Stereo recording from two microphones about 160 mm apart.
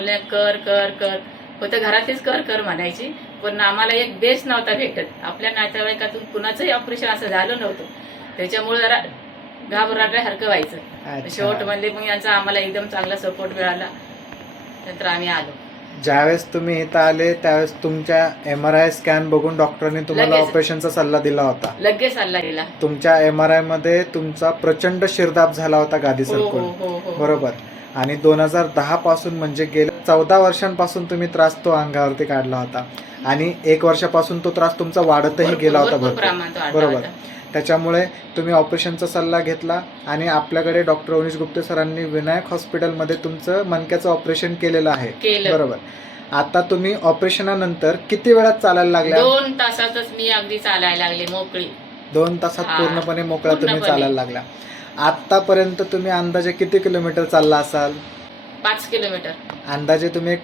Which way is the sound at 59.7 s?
20° left (ahead or behind).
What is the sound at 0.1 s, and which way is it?
A woman's voice, 20° left (ahead or behind).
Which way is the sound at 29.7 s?
15° left (ahead or behind).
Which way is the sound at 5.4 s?
15° left (ahead or behind).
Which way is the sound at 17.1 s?
Centre (ahead or behind).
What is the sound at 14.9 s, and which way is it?
A woman's voice, 15° left (ahead or behind).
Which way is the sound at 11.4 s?
10° left (ahead or behind).